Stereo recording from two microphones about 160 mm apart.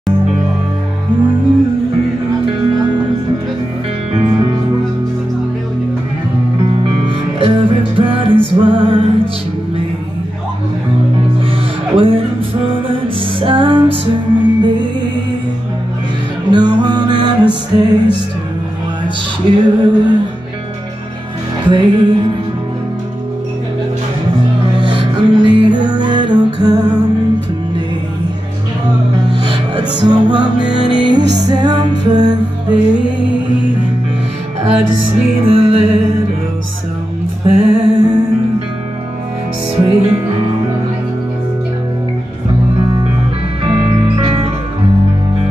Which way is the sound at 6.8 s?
35° right (ahead or behind).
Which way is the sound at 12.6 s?
35° right (ahead or behind).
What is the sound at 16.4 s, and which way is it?
Music, 25° right (ahead or behind).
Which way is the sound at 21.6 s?
30° right (ahead or behind).